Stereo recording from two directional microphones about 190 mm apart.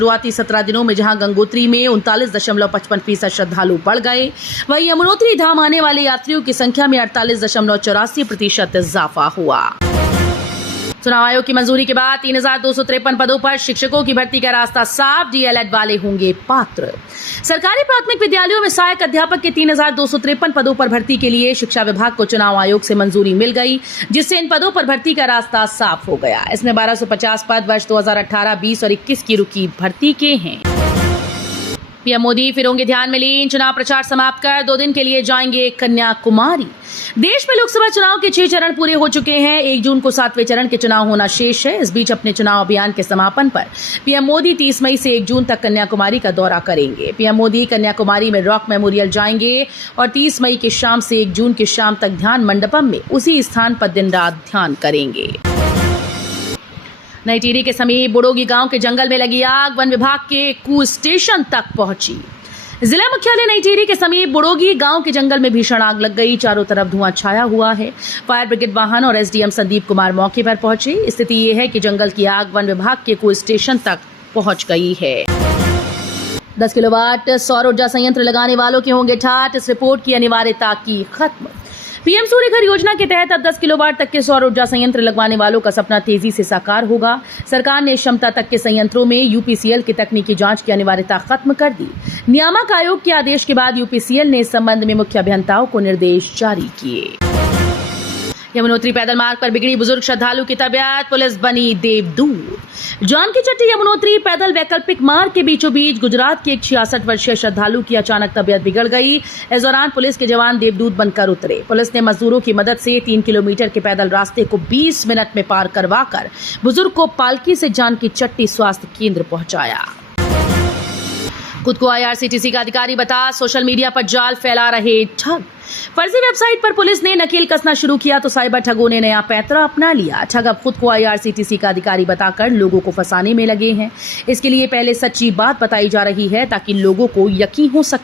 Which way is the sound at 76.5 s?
15° left (ahead or behind).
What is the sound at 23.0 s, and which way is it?
A woman's voice, 10° left (ahead or behind).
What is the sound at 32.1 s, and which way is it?
A woman's voice, 5° left (ahead or behind).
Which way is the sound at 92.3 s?
15° left (ahead or behind).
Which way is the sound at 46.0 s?
15° left (ahead or behind).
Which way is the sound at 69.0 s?
10° left (ahead or behind).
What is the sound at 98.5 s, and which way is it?
A woman's voice, 10° left (ahead or behind).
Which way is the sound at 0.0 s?
15° left (ahead or behind).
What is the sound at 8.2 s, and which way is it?
A woman's voice, 5° right (ahead or behind).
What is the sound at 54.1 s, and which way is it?
Speech, centre (ahead or behind).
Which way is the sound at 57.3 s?
10° left (ahead or behind).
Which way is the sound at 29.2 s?
5° right (ahead or behind).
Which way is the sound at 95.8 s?
15° right (ahead or behind).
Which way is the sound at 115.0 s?
15° left (ahead or behind).